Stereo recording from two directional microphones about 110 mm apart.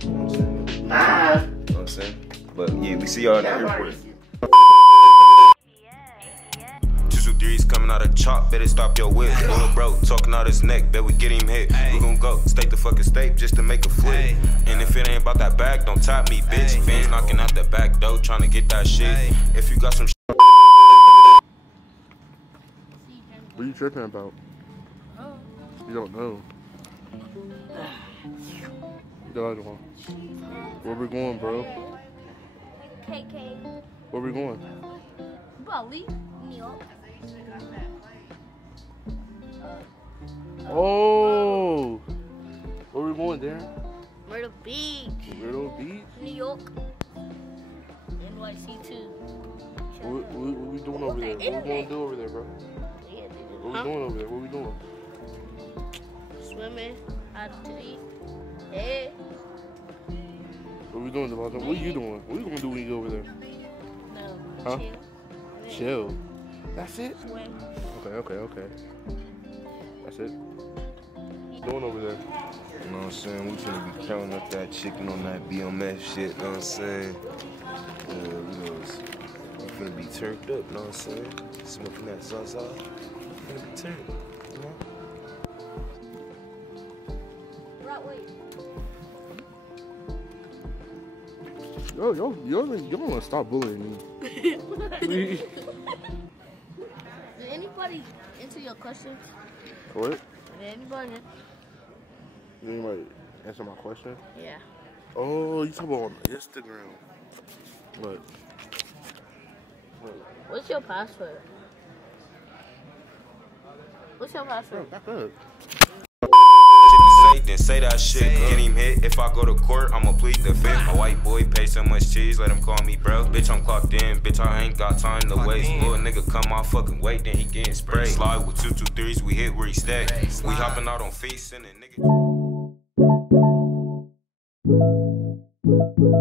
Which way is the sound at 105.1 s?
30° left (ahead or behind).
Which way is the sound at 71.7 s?
20° right (ahead or behind).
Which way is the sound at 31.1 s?
5° right (ahead or behind).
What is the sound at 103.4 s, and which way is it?
A woman's voice, 15° left (ahead or behind).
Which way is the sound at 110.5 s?
Centre (ahead or behind).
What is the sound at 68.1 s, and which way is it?
Speech, centre (ahead or behind).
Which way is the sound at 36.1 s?
5° right (ahead or behind).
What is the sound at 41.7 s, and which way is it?
Music, centre (ahead or behind).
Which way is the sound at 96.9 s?
30° right (ahead or behind).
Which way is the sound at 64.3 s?
Centre (ahead or behind).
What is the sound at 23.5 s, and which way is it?
Speech, 30° left (ahead or behind).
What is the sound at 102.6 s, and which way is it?
Speech, 35° left (ahead or behind).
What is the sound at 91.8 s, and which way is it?
Speech, 30° left (ahead or behind).